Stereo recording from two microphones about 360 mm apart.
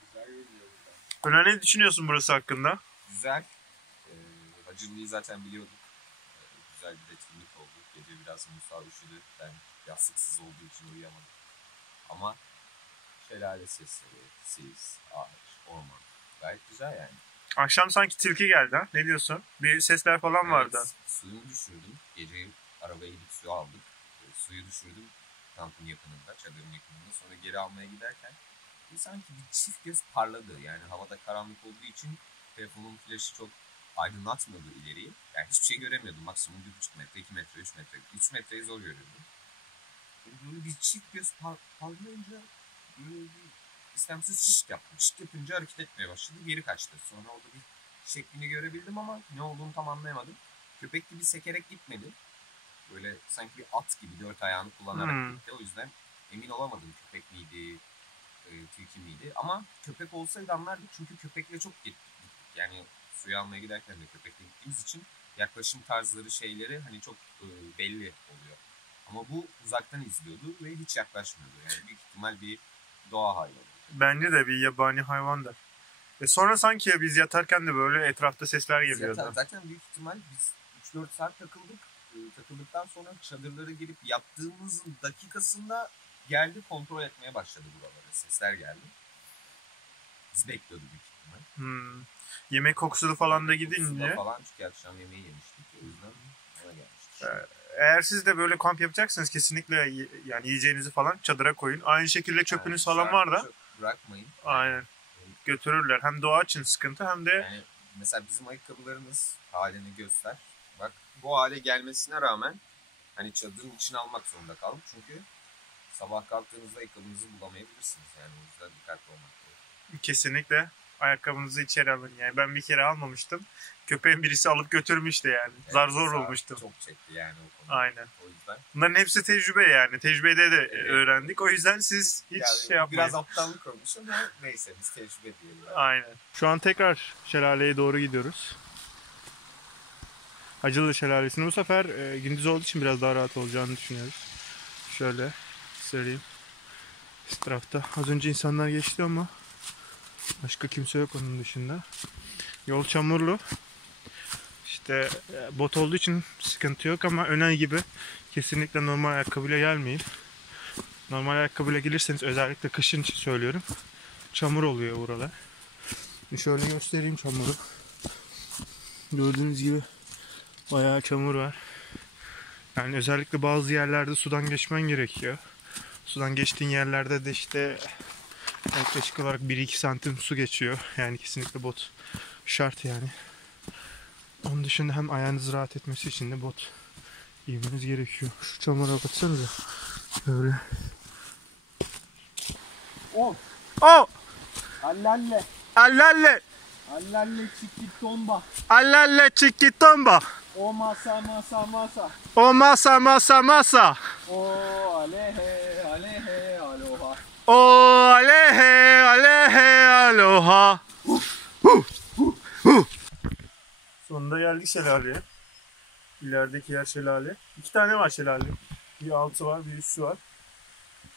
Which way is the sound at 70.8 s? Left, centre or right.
Centre.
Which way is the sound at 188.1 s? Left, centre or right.
Centre.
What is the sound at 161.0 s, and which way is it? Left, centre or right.
Speech, centre.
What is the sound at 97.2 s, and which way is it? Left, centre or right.
Speech, centre.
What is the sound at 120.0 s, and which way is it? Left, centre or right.
A man's voice, centre.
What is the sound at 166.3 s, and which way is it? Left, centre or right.
Speech, centre.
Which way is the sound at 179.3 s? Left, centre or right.
Centre.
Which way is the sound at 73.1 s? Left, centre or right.
Centre.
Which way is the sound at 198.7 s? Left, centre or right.
Centre.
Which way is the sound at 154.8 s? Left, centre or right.
Centre.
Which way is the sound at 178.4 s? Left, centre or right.
Centre.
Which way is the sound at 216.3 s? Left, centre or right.
Centre.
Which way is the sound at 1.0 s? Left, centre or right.
Centre.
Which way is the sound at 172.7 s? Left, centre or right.
Centre.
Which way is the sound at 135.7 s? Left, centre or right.
Centre.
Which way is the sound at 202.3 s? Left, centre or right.
Centre.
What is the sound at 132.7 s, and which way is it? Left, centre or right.
Speech, centre.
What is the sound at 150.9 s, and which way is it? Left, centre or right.
Speech, left.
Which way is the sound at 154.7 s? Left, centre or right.
Centre.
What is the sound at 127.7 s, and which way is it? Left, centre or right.
A man's voice, centre.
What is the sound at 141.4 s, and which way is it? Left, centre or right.
Speech, left.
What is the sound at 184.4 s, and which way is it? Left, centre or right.
Speech, centre.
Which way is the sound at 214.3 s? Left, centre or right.
Centre.